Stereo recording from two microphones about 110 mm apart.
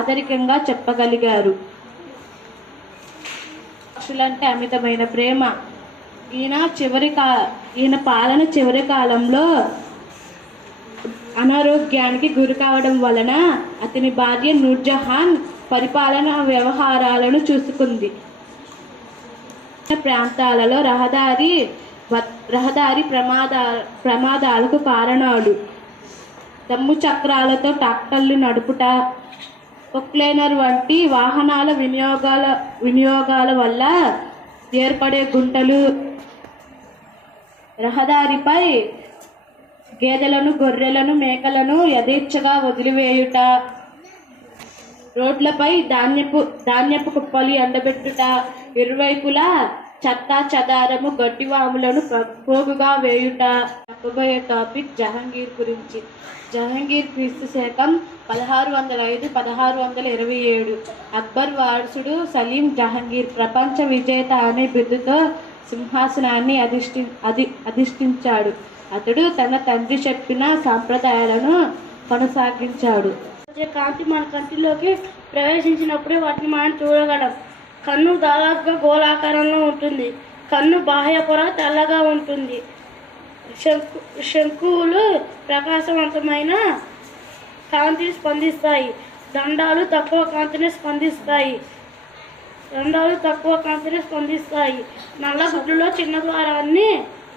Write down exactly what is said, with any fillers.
ఆధరికంగా చెప్పగలిగారు. పక్షులంటే అమితమైన ప్రేమ. ఈయన చివరి కా ఈయన పాలన చివరి కాలంలో అనారోగ్యానికి గురి కావడం వలన అతని భార్య నూర్జహాన్ పరిపాలన వ్యవహారాలను చూసుకుంది. ప్రాంతాలలో రహదారి రహదారి ప్రమాదా ప్రమాదాలకు కారణాలు దమ్ము చక్రాలతో ట్రాక్టర్లు నడుపుట, పొక్లైనర్ వంటి వాహనాల వినియోగాల వినియోగాల వల్ల ఏర్పడే గుంటలు, రహదారిపై గేదెలను, గొర్రెలను, మేకలను యథేచ్ఛగా వదిలివేయుట, రోడ్లపై ధాన్యపు ధాన్యపు కుప్పలు ఎండబెట్టుట, ఇరువైపులా చెత్తా చెదారము గడ్డివాములను పోగుగా వేయుట. చెప్పబోయే టాపిక్ జహాంగీర్ గురించి. జహాంగీర్ క్రీస్తు శకం పదహారు వందల ఐదు పదహారు వందల ఇరవై ఏడు అక్బర్ వారసుడు సలీం జహాంగీర్ ప్రపంచ విజేత అనే బిరుదుతో సింహాసనాన్ని అధిష్ఠి అధి అధిష్ఠించాడు. అతడు తన తండ్రి చెప్పిన సాంప్రదాయాలను కొనసాగించాడు. కాంతి మన కంటిలోకి ప్రవేశించినప్పుడే వాటిని మనం చూడగలం. కన్ను దాదాపుగా గోళాకారంలో ఉంటుంది. కన్ను బాహ్య పొర తెల్లగా ఉంటుంది. శంకు శంకువులు ప్రకాశవంతమైన కాంతిని స్పందిస్తాయి. దండాలు తక్కువ కాంతిని స్పందిస్తాయి దండాలు తక్కువ కాంతిని స్పందిస్తాయి నల్ల గుడ్లలో చిన్న ద్వారాన్ని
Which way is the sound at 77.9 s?
75° right (ahead or behind).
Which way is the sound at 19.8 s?
55° right (ahead or behind).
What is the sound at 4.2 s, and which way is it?
A woman's voice, 55° right (ahead or behind).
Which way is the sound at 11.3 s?
60° right (ahead or behind).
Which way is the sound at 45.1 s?
50° right (ahead or behind).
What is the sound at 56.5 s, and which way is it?
A woman's voice, 55° right (ahead or behind).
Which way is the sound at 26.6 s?
55° right (ahead or behind).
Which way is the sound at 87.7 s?
90° right.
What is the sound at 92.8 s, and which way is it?
A woman's voice, 90° right.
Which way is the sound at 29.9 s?
55° right (ahead or behind).